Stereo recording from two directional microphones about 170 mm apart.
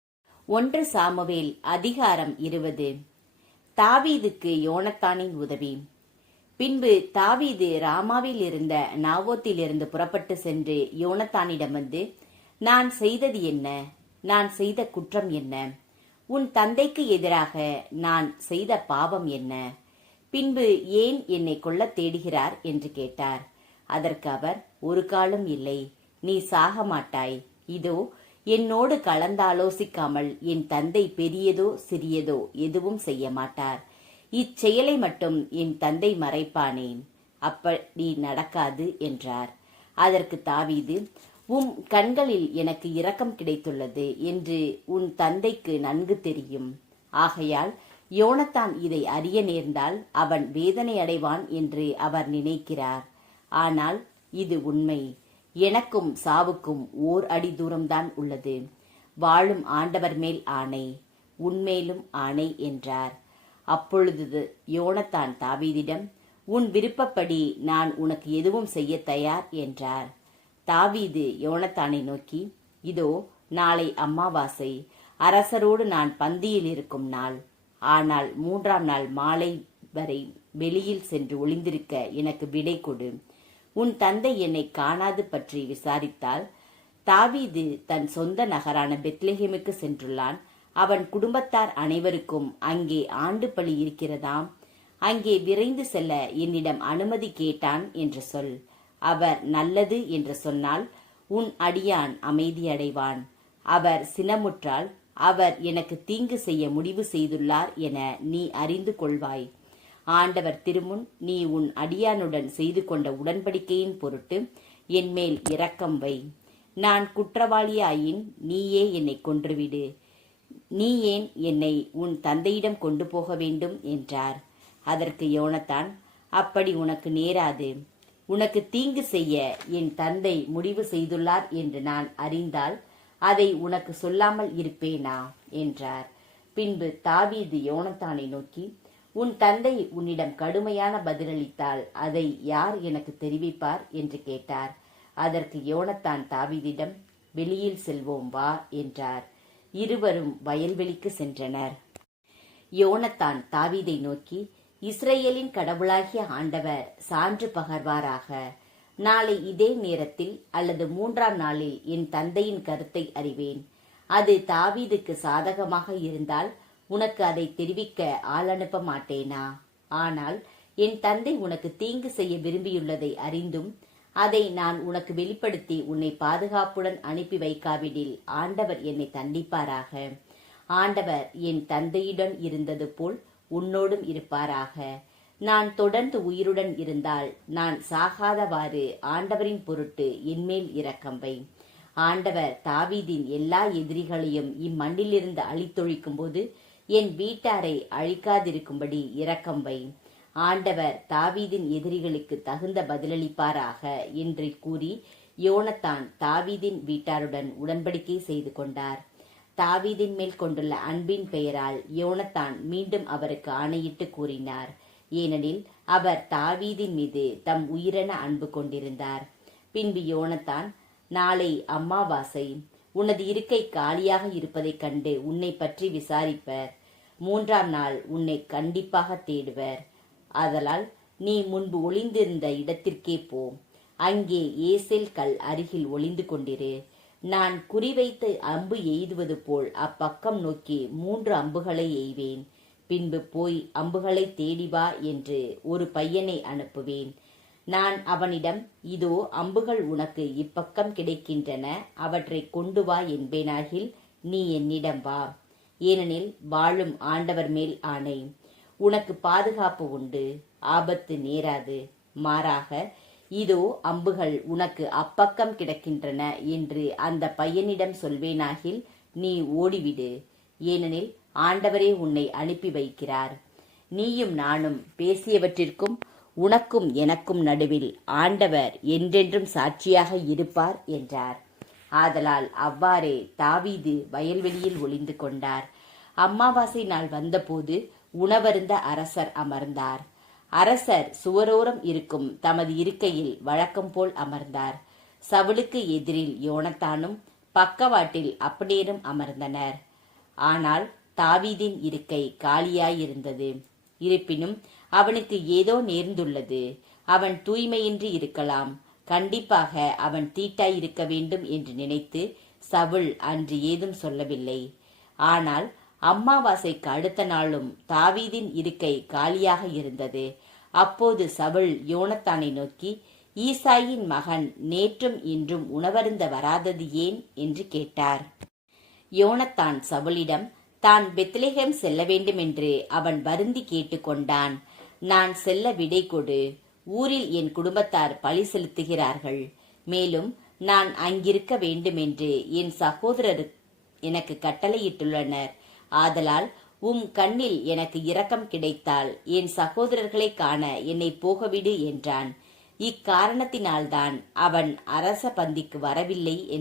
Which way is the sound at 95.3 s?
30° left (ahead or behind).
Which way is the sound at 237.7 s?
30° left (ahead or behind).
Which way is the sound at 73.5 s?
30° left (ahead or behind).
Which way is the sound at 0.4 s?
30° left (ahead or behind).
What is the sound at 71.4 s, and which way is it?
A woman's voice, 30° left (ahead or behind).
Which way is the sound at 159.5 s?
25° left (ahead or behind).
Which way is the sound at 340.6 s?
30° left (ahead or behind).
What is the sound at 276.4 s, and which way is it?
Speech, 15° left (ahead or behind).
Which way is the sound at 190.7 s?
25° left (ahead or behind).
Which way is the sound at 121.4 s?
35° left (ahead or behind).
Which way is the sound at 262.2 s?
35° left (ahead or behind).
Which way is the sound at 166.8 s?
25° left (ahead or behind).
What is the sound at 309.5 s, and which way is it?
Speech, 30° left (ahead or behind).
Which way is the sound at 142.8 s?
25° left (ahead or behind).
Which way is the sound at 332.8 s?
35° left (ahead or behind).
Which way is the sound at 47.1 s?
30° left (ahead or behind).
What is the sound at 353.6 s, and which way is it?
A woman's voice, 30° left (ahead or behind).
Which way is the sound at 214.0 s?
30° left (ahead or behind).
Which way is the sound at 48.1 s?
25° left (ahead or behind).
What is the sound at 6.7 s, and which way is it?
A woman's voice, 25° left (ahead or behind).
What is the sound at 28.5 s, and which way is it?
Speech, 25° left (ahead or behind).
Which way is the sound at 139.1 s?
25° left (ahead or behind).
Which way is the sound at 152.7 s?
25° left (ahead or behind).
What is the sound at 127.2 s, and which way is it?
Speech, 35° left (ahead or behind).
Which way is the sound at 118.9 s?
30° left (ahead or behind).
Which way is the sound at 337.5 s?
30° left (ahead or behind).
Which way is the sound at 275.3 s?
5° left (ahead or behind).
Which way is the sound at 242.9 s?
30° left (ahead or behind).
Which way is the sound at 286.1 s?
25° left (ahead or behind).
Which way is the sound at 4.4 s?
25° left (ahead or behind).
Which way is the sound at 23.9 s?
30° left (ahead or behind).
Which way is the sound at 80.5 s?
30° left (ahead or behind).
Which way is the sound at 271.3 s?
25° left (ahead or behind).